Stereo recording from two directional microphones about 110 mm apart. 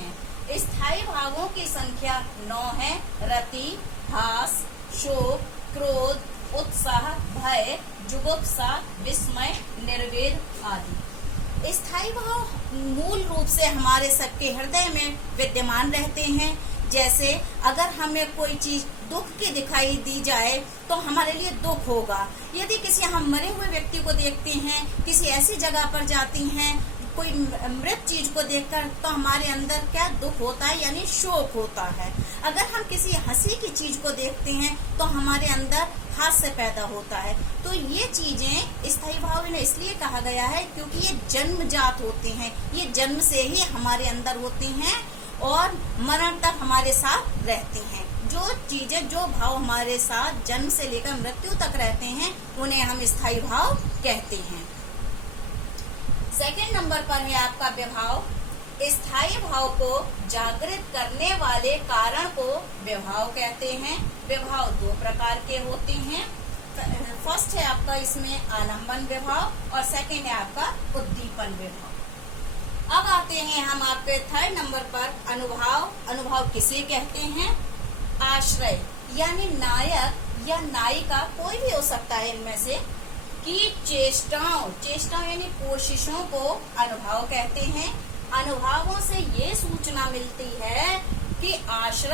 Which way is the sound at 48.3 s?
20° left (ahead or behind).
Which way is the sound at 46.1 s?
20° left (ahead or behind).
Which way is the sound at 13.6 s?
30° left (ahead or behind).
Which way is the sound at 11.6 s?
35° left (ahead or behind).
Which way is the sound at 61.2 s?
25° left (ahead or behind).